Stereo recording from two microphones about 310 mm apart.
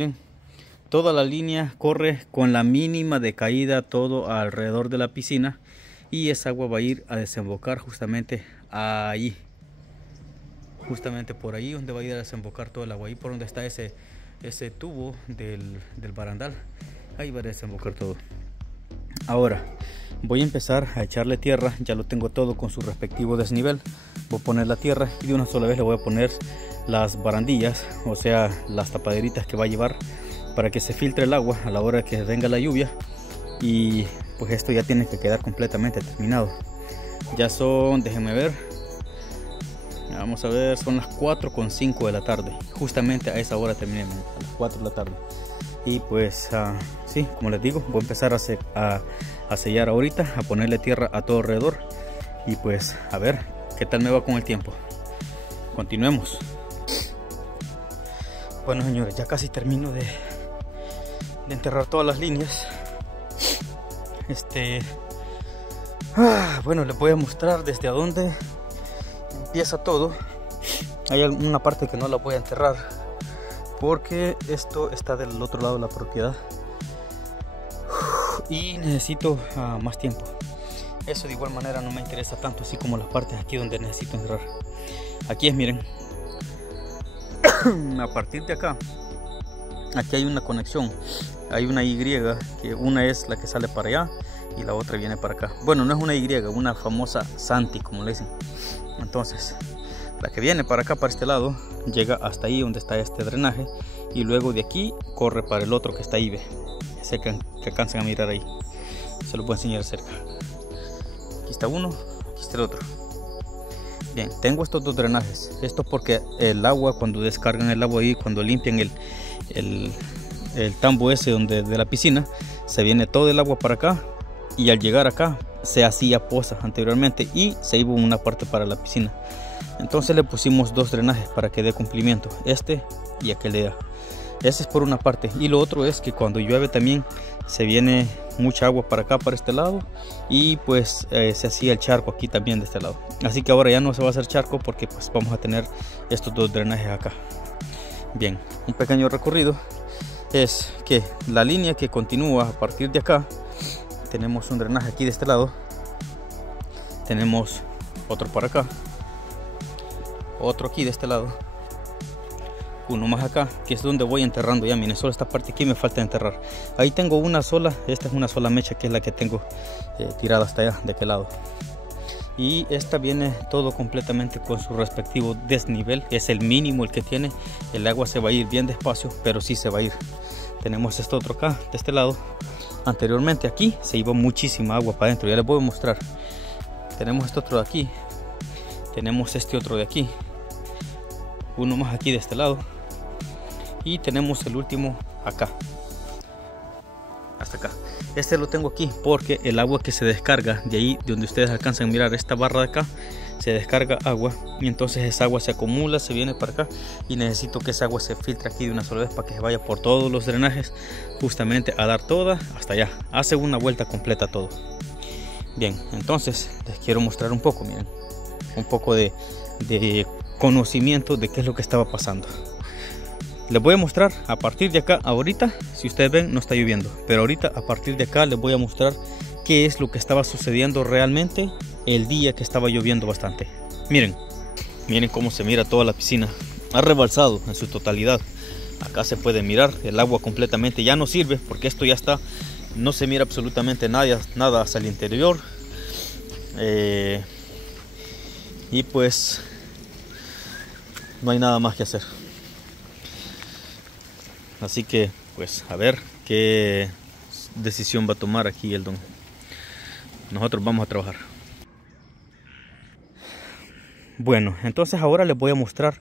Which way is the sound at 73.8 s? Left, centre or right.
Centre.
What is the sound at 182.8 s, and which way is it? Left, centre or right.
Speech, centre.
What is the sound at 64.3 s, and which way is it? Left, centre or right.
Speech, centre.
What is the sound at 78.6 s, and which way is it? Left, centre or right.
Speech, centre.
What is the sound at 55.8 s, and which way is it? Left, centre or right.
Speech, centre.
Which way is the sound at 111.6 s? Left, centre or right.
Centre.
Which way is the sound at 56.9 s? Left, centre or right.
Centre.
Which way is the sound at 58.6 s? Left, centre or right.
Centre.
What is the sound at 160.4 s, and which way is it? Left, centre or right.
Speech, centre.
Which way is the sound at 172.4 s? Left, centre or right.
Centre.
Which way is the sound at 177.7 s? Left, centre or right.
Centre.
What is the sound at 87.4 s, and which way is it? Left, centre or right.
Speech, centre.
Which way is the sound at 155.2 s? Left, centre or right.
Centre.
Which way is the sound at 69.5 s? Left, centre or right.
Centre.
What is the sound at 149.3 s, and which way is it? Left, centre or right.
Speech, centre.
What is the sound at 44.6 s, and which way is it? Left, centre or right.
Speech, centre.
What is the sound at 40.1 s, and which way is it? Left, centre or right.
Speech, centre.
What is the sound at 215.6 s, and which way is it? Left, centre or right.
Speech, centre.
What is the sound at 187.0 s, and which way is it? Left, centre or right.
Speech, centre.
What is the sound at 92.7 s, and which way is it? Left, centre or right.
Speech, centre.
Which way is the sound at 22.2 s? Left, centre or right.
Centre.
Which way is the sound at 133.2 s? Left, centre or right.
Centre.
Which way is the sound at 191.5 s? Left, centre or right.
Centre.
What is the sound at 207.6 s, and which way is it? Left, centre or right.
Speech, centre.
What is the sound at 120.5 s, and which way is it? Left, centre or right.
Speech, centre.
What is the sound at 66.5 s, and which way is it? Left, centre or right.
Speech, centre.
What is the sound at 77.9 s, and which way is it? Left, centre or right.
Music, centre.